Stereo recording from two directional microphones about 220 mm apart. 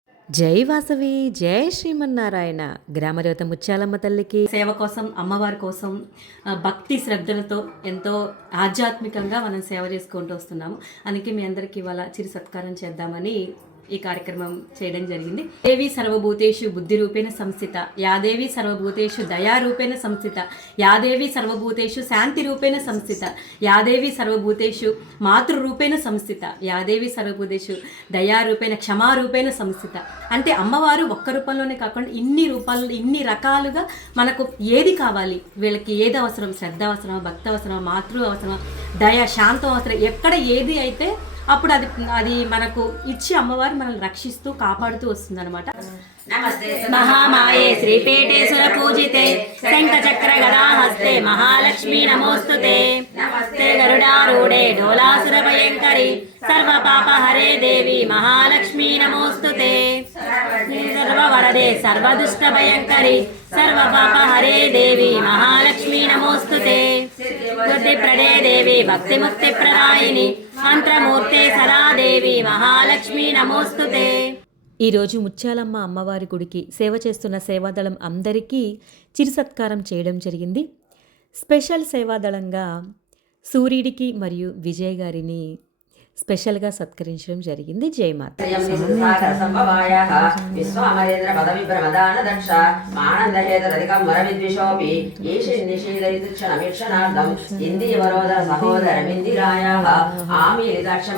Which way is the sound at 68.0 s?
20° right (ahead or behind).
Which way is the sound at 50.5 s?
20° right (ahead or behind).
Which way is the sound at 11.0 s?
20° left (ahead or behind).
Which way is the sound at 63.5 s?
20° right (ahead or behind).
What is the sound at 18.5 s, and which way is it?
Speech, 50° left (ahead or behind).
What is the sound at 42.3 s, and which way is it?
A woman's voice, 15° left (ahead or behind).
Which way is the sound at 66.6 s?
20° right (ahead or behind).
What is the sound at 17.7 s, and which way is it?
A woman's voice, 20° left (ahead or behind).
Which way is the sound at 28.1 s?
15° left (ahead or behind).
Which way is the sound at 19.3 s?
20° left (ahead or behind).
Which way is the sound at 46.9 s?
15° right (ahead or behind).